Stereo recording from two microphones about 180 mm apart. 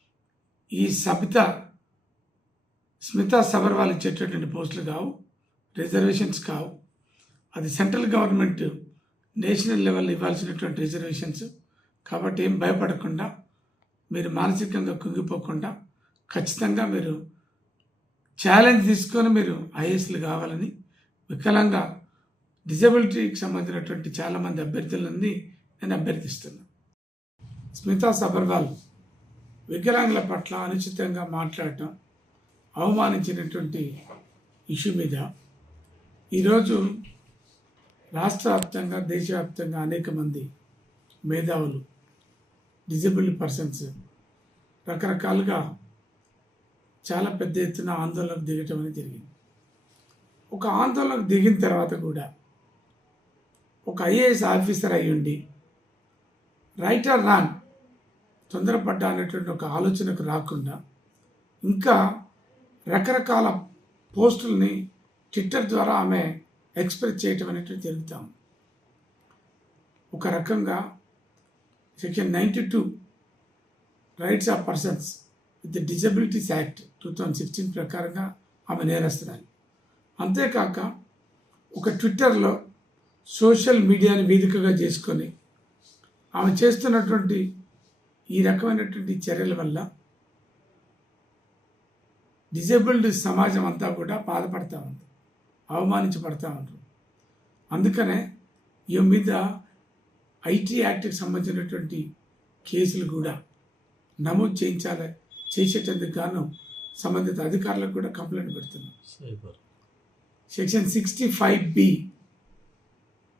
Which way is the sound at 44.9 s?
15° right (ahead or behind).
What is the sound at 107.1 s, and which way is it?
A man's voice, 15° right (ahead or behind).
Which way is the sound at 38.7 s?
25° right (ahead or behind).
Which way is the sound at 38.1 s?
10° right (ahead or behind).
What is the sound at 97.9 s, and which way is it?
A man's voice, 15° right (ahead or behind).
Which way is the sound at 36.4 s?
10° right (ahead or behind).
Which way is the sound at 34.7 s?
10° right (ahead or behind).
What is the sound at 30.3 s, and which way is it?
Speech, 10° right (ahead or behind).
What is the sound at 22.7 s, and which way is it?
A man's voice, 5° right (ahead or behind).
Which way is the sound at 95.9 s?
15° right (ahead or behind).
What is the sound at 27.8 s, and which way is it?
Speech, 10° right (ahead or behind).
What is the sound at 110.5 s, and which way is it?
A man's voice, 15° right (ahead or behind).